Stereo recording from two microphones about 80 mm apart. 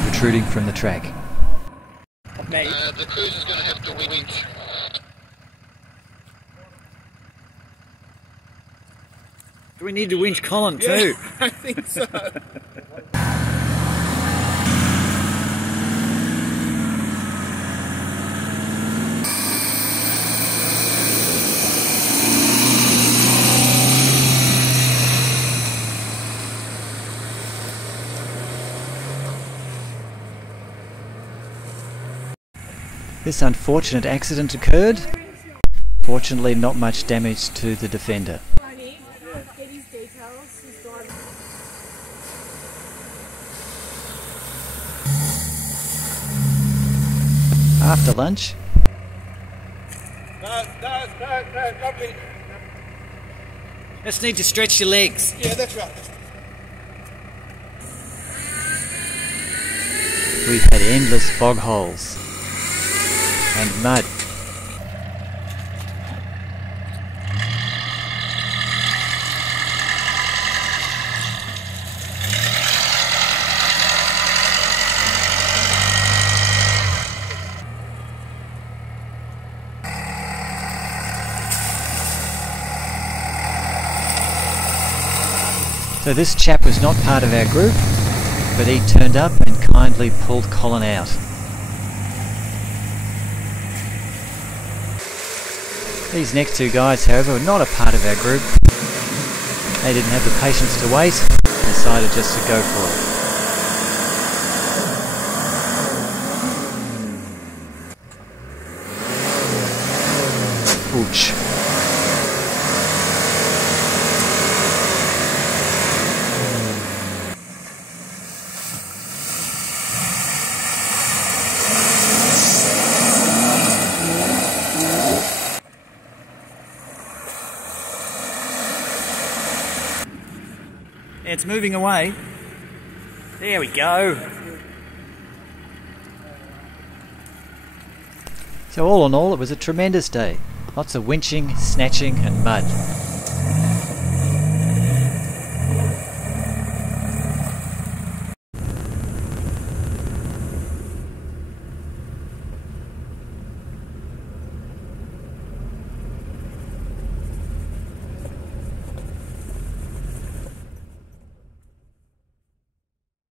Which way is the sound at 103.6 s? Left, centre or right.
Left.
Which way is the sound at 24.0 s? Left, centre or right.
Right.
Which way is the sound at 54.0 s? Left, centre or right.
Centre.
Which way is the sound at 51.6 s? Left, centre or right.
Centre.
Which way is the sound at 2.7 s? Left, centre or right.
Left.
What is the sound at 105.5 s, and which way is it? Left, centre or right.
Vehicle, left.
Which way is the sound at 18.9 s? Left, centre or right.
Right.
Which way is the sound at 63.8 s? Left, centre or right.
Centre.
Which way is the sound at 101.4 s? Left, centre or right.
Centre.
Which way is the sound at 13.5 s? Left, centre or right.
Right.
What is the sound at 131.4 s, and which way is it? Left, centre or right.
Speech, centre.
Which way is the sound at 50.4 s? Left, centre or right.
Centre.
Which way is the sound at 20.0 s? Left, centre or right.
Centre.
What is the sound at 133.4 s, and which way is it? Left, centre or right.
Speech, left.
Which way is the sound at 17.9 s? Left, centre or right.
Right.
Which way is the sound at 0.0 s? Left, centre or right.
Centre.